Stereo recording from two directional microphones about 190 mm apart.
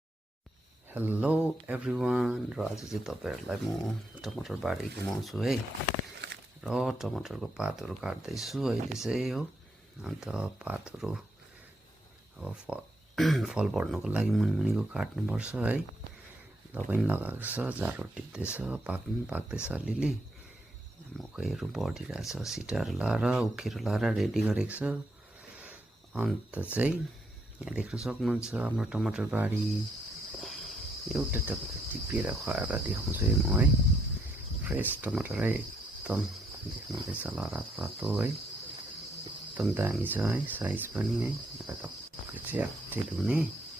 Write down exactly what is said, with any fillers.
Hello everyone, र आज चाहिँ तपाईहरुलाई म टमाटर बारी घुमाउँछु है। र टमाटरको पातहरु काट्दैछु अहिले चाहिँ हो। अन्त पातहरु अब फल पर्नको लागि मुनिमुनिको काट्नु पर्छ है। दबाई लगाएको छ, जाडो टिप्दैछ, पाक्नु पाक्दैछ अलिअलि। मकैहरु बढिरहेछ, सिटाहरु लाएर उखेरो लाएर रेडी गरेको छ। अन्त चाहिँ यहाँ देख्न सक्नुहुन्छ हाम्रो टमाटर बारी। एउटा टमाटर टिपेर खुवाएर देखाउँछु म है। फ्रेस टमाटर है, एकदम देख्नुहुँदैछ ल, रातो रातो है, एकदम दामी छ है, साइज पनि है। एउटा त च्याप्टे हुने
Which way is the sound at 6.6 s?
Centre (ahead or behind).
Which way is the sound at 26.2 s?
5° right (ahead or behind).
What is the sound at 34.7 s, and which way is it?
Speech, 10° right (ahead or behind).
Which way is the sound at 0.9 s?
10° right (ahead or behind).